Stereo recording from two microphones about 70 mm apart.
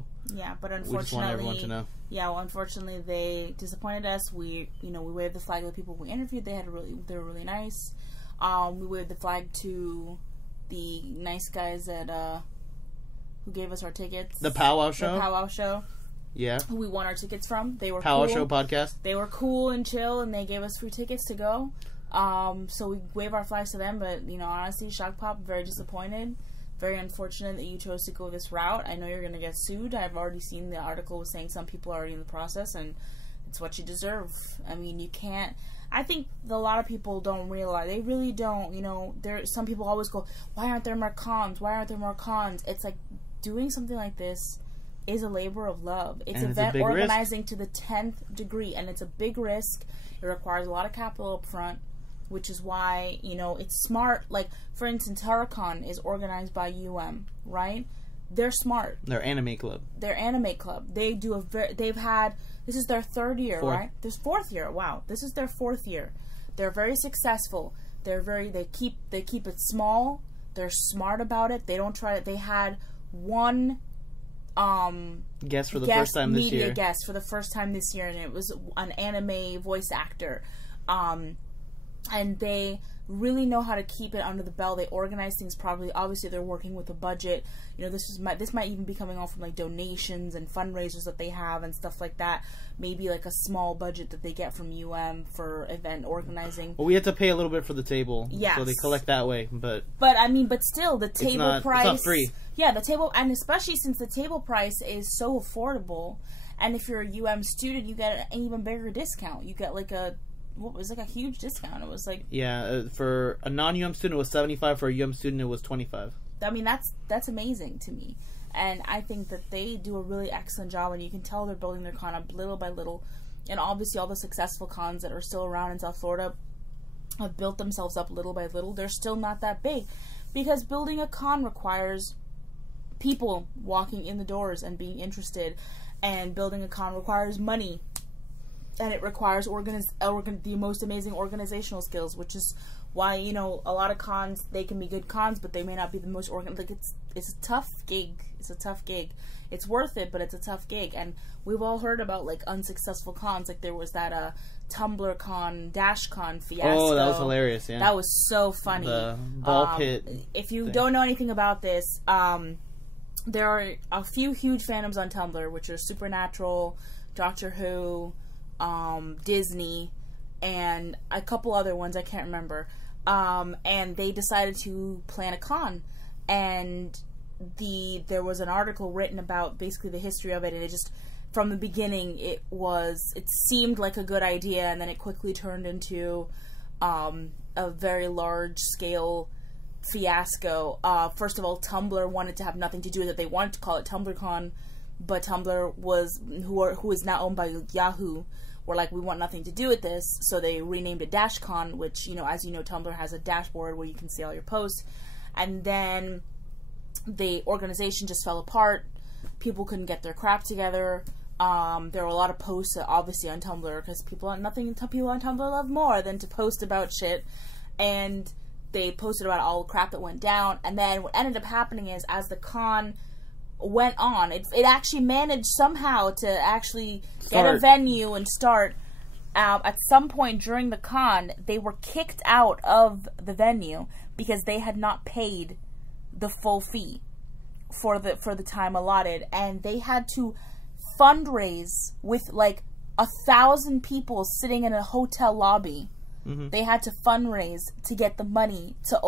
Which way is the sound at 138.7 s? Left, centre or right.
Right.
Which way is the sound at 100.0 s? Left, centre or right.
Right.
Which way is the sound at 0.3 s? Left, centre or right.
Right.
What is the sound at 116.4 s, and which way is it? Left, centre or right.
A woman's voice, right.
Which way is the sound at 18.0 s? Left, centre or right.
Centre.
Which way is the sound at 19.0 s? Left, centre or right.
Right.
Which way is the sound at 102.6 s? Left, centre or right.
Right.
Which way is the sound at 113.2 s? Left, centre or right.
Centre.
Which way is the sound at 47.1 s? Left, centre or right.
Right.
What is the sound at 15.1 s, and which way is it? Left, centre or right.
Speech, right.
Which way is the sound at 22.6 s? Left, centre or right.
Right.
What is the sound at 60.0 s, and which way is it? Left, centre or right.
A woman's voice, right.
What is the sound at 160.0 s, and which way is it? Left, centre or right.
A woman's voice, right.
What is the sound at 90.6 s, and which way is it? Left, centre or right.
A woman's voice, right.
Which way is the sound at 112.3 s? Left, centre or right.
Centre.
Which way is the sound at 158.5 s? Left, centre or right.
Right.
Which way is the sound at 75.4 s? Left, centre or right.
Centre.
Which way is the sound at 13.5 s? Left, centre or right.
Right.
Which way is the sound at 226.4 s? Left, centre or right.
Right.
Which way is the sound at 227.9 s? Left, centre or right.
Right.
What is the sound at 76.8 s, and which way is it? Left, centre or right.
A woman's voice, right.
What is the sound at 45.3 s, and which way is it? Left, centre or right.
A woman's voice, right.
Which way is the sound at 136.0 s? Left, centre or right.
Right.